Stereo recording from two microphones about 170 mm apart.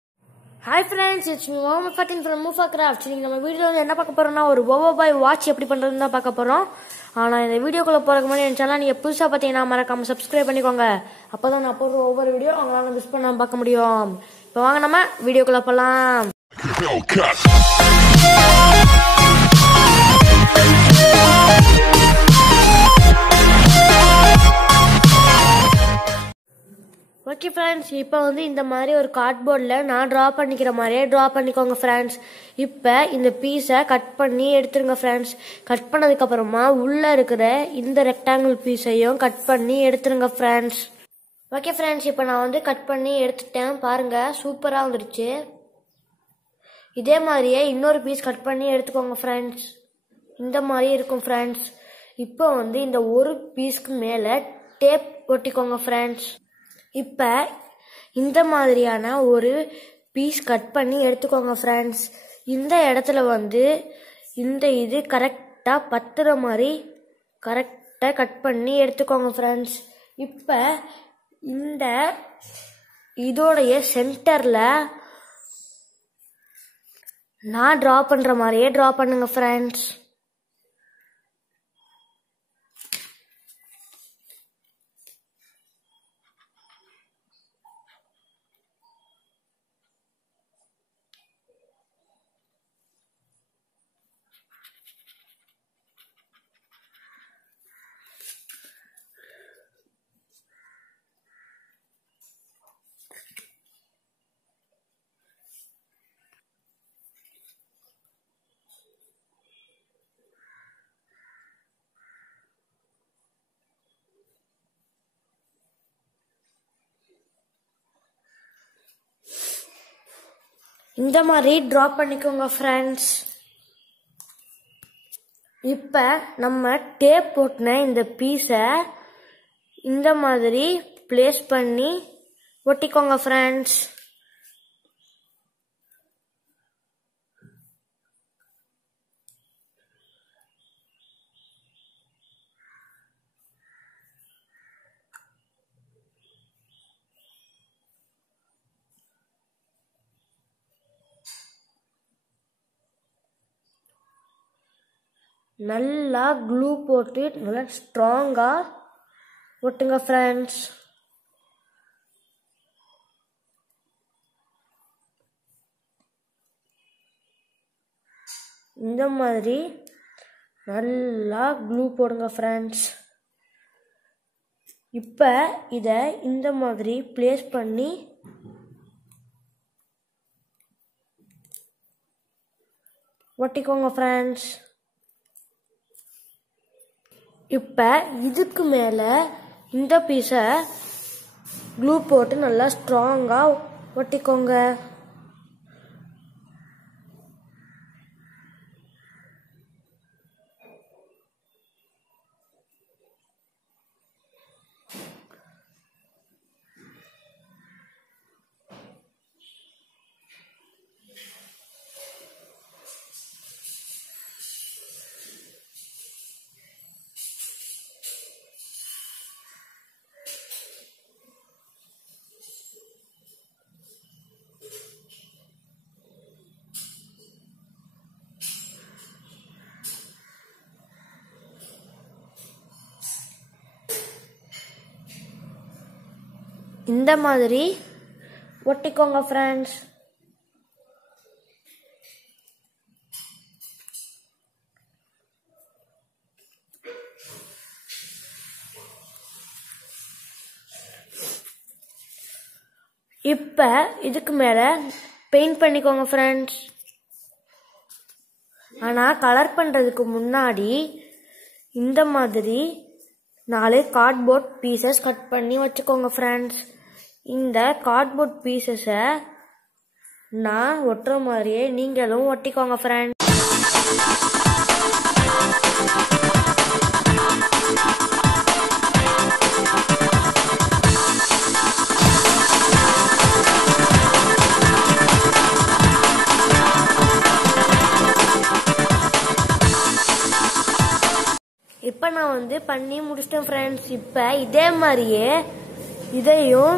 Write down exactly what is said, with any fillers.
Hi friends, it's me Mohammed Fatin from Mufa Craft. இன்னைக்கு நம்ம வீடியோல வந்து என்ன பார்க்க போறோம்னா ஒரு Bobo Boy watch எப்படி பண்றதுன்னு தான் பார்க்க போறோம். ஆனா இந்த வீடியோக்குள்ள போறதுக்கு முன்னாடி என் சேனலை நீங்க புதுசா பாத்தீங்கன்னா மறக்காம subscribe பண்ணிக்கோங்க. அப்பதான் நான் போடுற ஒவ்வொரு வீடியோ உங்களால மிஸ் பண்ணாம பார்க்க முடியும். இப்போ வாங்க நம்ம வீடியோக்குள்ள போலாம். ஓகே ஃப்ரெண்ட்ஸ், இப்போ வந்து இந்த மாதிரி ஒரு கார்ட்போர்டில் நான் ட்ரா பண்ணிக்கிற மாதிரியே ட்ரா பண்ணிக்கோங்க ஃப்ரெண்ட்ஸ். இப்போ இந்த பீஸை கட் பண்ணி எடுத்துருங்க ஃப்ரெண்ட்ஸ். கட் பண்ணதுக்கப்புறமா உள்ளே இருக்கிற இந்த ரெக்டாங்கிள் பீஸையும் கட் பண்ணி எடுத்துருங்க ஃப்ரெண்ட்ஸ். ஓகே ஃப்ரெண்ட்ஸ், இப்போ நான் வந்து கட் பண்ணி எடுத்துட்டேன். பாருங்கள், சூப்பராக வந்துருச்சு. இதே மாதிரியே இன்னொரு பீஸ் கட் பண்ணி எடுத்துக்கோங்க ஃப்ரெண்ட்ஸ். இந்த மாதிரி இருக்கும் ஃப்ரெண்ட்ஸ். இப்போ வந்து இந்த ஒரு பீஸ்க்கு மேலே டேப் ஒட்டிக்கோங்க ஃப்ரெண்ட்ஸ். இப்போ இந்த மாதிரியான ஒரு பீஸ் கட் பண்ணி எடுத்துக்கோங்க ஃப்ரெண்ட்ஸ். இந்த இடத்துல வந்து இந்த இது கரெக்டாக பத்துற மாதிரி கரெக்டாக கட் பண்ணி எடுத்துக்கோங்க ஃப்ரெண்ட்ஸ். இப்போ இந்த இதோடைய சென்டரில் நான் ட்ரா பண்ணுற மாதிரியே ட்ரா பண்ணுங்க ஃப்ரெண்ட்ஸ். இந்த மாதிரி ட்ரா பண்ணிக்கோங்க ஃப்ரெண்ட்ஸ். இப்போ நம்ம டேப் போட்டின இந்த பீஸை இந்த மாதிரி பிளேஸ் பண்ணி ஒட்டிக்கோங்க ஃப்ரெண்ட்ஸ். நல்லா க்ளூ போட்டு நல்லா ஸ்ட்ராங்காக ஒட்டுங்க ஃப்ரெண்ட்ஸ். இந்த மாதிரி நல்லா க்ளூ போடுங்க ஃப்ரெண்ட்ஸ். இப்போ இதை இந்த மாதிரி பிளேஸ் பண்ணி ஒட்டிக்கோங்க ஃப்ரெண்ட்ஸ். இப்போ இதுக்கு மேலே இந்த பீஸை க்ளூ போட்டு நல்லா ஸ்ட்ராங்காக ஒட்டிக்கோங்க. இந்த மாதிரி ஒட்டிக்கோங்க ஃப்ரெண்ட்ஸ். இப்போ இதுக்கு மேலே பெயிண்ட் பண்ணிக்கோங்க ஃப்ரெண்ட்ஸ். ஆனால் கலர் பண்ணுறதுக்கு முன்னாடி இந்த மாதிரி நாலு கார்ட்போர்ட் பீசஸ் கட் பண்ணி வச்சுக்கோங்க ஃப்ரெண்ட்ஸ். இந்த கார்ட்போர்ட் பீசஸை நான் ஒட்டுற மாதிரியே நீங்களும் ஒட்டிக்கோங்க ஃப்ரெண்ட்ஸ். இப்போ நான் வந்து பண்ணி முடிச்சிட்டேன் ஃப்ரெண்ட்ஸ். இப்போ இதே மாதிரியே இதையும்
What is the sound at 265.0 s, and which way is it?
A woman's voice, 35° left (ahead or behind).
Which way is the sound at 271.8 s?
10° left (ahead or behind).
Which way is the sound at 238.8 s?
10° right (ahead or behind).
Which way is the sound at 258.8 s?
10° left (ahead or behind).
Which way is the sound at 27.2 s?
Centre (ahead or behind).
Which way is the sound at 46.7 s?
5° left (ahead or behind).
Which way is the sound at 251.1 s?
10° right (ahead or behind).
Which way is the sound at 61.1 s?
25° left (ahead or behind).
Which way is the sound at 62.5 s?
Centre (ahead or behind).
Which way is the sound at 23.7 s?
Centre (ahead or behind).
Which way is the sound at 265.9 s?
15° left (ahead or behind).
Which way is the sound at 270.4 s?
15° right (ahead or behind).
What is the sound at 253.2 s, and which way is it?
A woman's voice, 10° left (ahead or behind).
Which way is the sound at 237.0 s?
Centre (ahead or behind).